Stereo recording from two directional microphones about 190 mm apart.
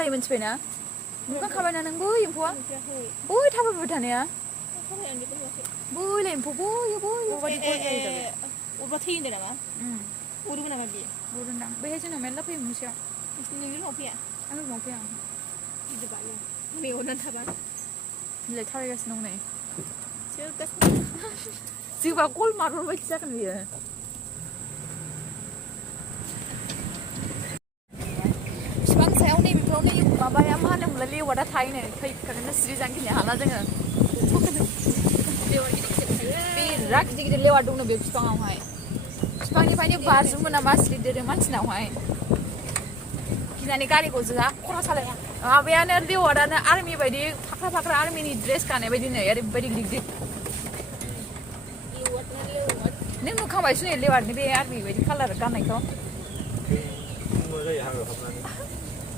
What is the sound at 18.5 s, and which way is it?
Speech, centre (ahead or behind).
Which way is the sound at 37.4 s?
25° right (ahead or behind).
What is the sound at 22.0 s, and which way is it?
Speech, 5° left (ahead or behind).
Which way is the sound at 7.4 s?
40° left (ahead or behind).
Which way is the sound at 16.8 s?
50° left (ahead or behind).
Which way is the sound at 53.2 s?
Centre (ahead or behind).